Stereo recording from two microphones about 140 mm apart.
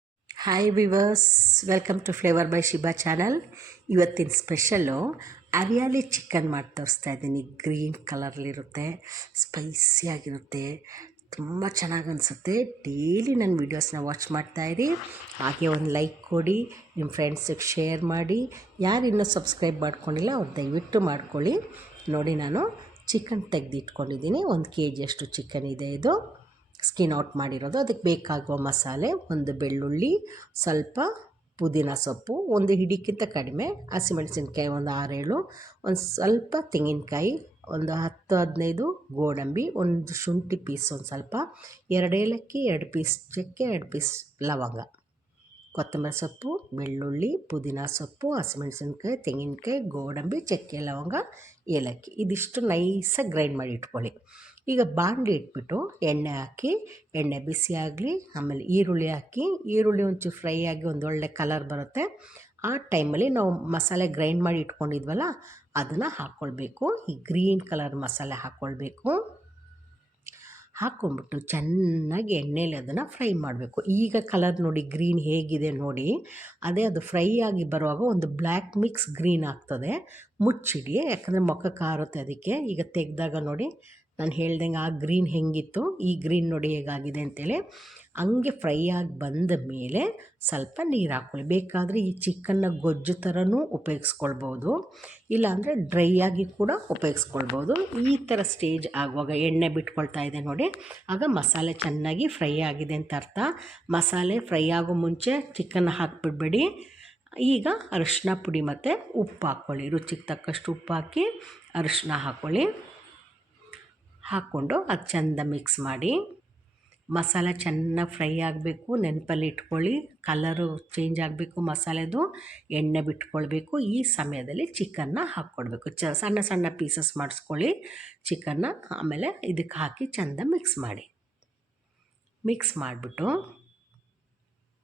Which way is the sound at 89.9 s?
15° right (ahead or behind).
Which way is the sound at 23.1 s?
30° right (ahead or behind).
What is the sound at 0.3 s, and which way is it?
Speech, 30° right (ahead or behind).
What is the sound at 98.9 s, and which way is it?
A woman's voice, 5° right (ahead or behind).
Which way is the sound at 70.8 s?
15° right (ahead or behind).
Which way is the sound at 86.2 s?
10° right (ahead or behind).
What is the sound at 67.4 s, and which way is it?
Speech, 15° right (ahead or behind).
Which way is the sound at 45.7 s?
20° right (ahead or behind).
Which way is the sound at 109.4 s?
15° right (ahead or behind).